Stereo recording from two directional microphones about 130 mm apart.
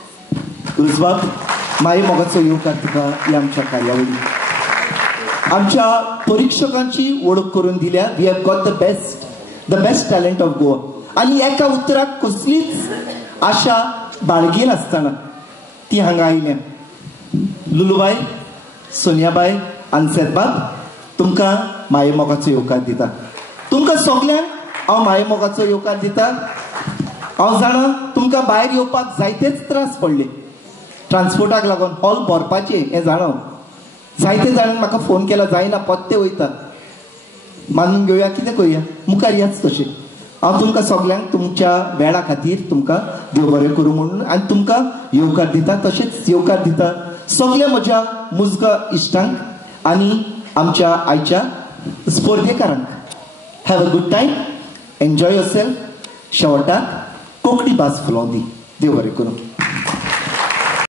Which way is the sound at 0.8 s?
15° left (ahead or behind).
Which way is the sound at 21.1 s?
15° left (ahead or behind).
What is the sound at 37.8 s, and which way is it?
A man's voice, 20° left (ahead or behind).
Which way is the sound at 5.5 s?
15° left (ahead or behind).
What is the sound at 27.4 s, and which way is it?
A man's voice, 15° left (ahead or behind).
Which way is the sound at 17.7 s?
20° left (ahead or behind).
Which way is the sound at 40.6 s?
15° left (ahead or behind).